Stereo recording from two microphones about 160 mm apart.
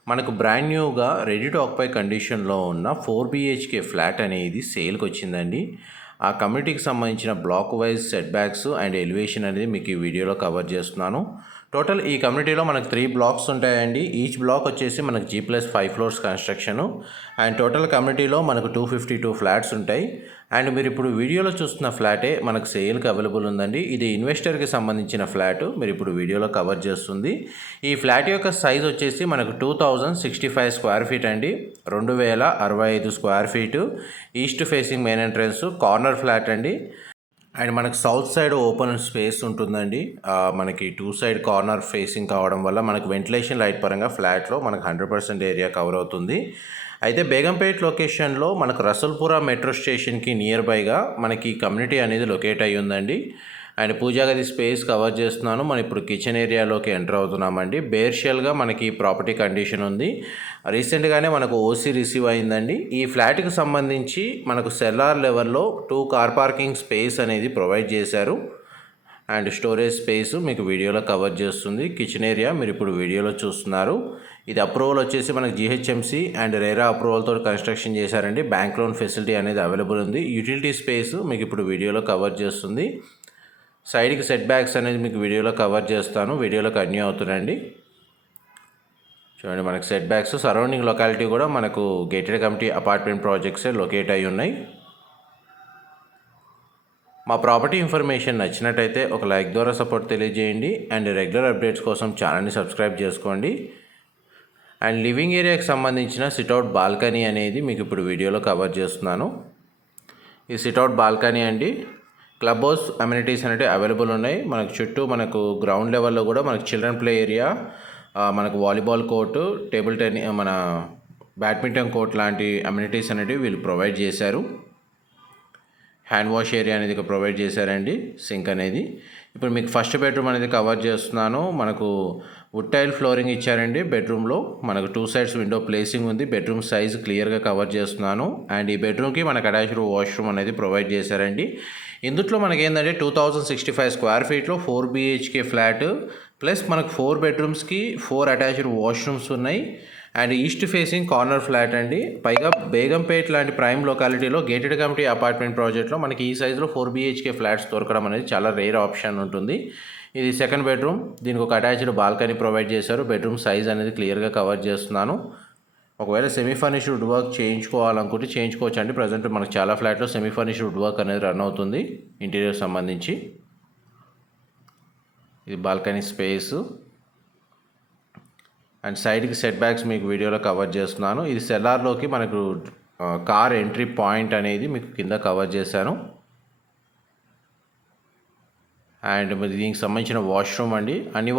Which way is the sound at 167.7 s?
10° right (ahead or behind).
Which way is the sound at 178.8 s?
5° right (ahead or behind).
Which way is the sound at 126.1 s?
5° right (ahead or behind).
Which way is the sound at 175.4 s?
5° right (ahead or behind).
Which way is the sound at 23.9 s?
10° right (ahead or behind).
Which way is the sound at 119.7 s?
10° right (ahead or behind).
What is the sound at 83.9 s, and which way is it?
Speech, 10° right (ahead or behind).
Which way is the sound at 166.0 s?
25° right (ahead or behind).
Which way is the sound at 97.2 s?
15° right (ahead or behind).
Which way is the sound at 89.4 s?
10° right (ahead or behind).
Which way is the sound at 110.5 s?
10° right (ahead or behind).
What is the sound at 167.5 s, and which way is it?
Speech, 25° right (ahead or behind).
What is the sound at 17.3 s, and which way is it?
Speech, 40° right (ahead or behind).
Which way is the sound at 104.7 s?
10° right (ahead or behind).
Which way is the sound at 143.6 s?
5° right (ahead or behind).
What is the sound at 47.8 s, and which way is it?
Speech, 20° right (ahead or behind).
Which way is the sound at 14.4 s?
15° right (ahead or behind).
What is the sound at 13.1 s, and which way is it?
Speech, 25° right (ahead or behind).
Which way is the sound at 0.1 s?
10° right (ahead or behind).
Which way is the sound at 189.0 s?
5° right (ahead or behind).